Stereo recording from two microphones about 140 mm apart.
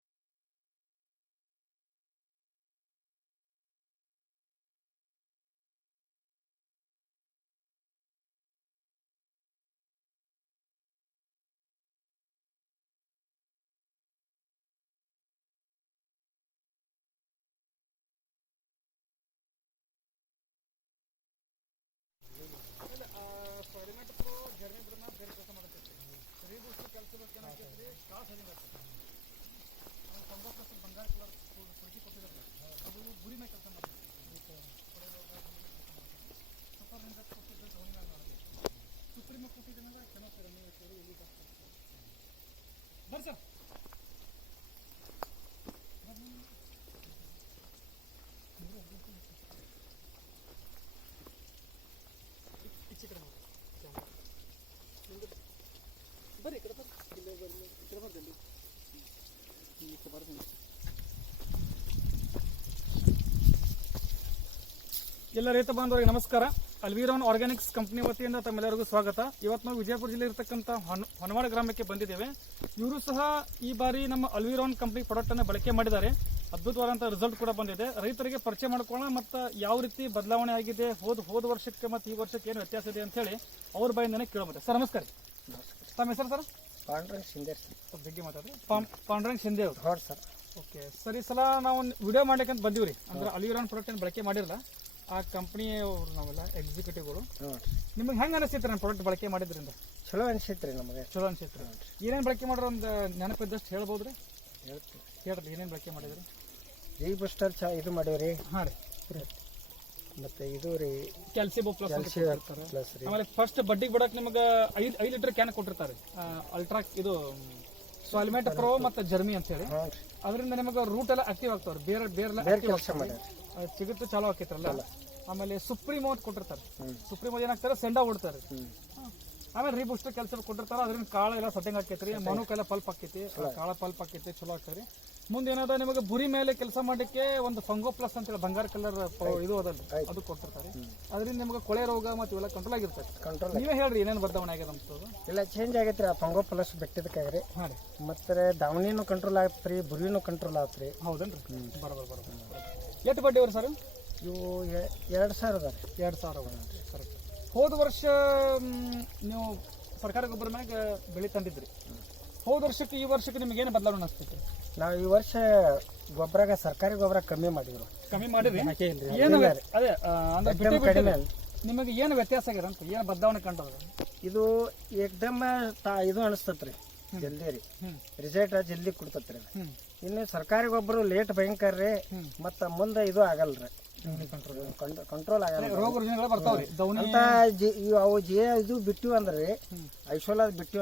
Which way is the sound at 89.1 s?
5° right (ahead or behind).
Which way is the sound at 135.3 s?
30° right (ahead or behind).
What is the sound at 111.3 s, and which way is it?
Speech, 50° right (ahead or behind).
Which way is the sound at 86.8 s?
Centre (ahead or behind).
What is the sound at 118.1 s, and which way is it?
Speech, 30° right (ahead or behind).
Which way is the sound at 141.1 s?
25° right (ahead or behind).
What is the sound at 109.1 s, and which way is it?
Speech, 30° right (ahead or behind).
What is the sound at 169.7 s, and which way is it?
Speech, 45° right (ahead or behind).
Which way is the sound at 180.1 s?
5° left (ahead or behind).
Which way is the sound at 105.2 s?
25° right (ahead or behind).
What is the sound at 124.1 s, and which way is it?
Speech, 25° right (ahead or behind).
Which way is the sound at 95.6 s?
40° right (ahead or behind).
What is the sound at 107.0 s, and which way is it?
Speech, centre (ahead or behind).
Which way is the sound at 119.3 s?
30° right (ahead or behind).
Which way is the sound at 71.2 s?
5° right (ahead or behind).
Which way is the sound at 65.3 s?
15° right (ahead or behind).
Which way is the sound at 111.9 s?
Centre (ahead or behind).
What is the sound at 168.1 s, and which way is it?
Speech, 65° right (ahead or behind).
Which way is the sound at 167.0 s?
20° right (ahead or behind).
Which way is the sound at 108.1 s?
10° left (ahead or behind).